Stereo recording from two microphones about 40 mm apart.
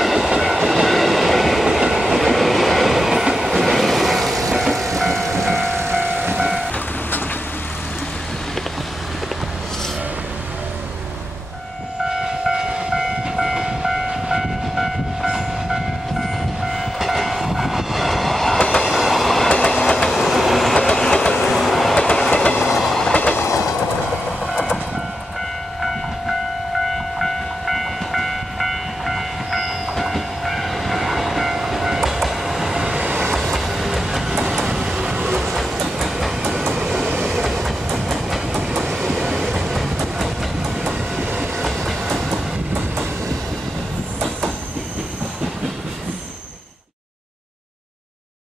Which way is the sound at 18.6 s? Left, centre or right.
Centre.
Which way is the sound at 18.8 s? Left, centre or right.
Centre.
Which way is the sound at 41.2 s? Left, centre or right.
Right.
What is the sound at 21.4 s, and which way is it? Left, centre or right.
Train, centre.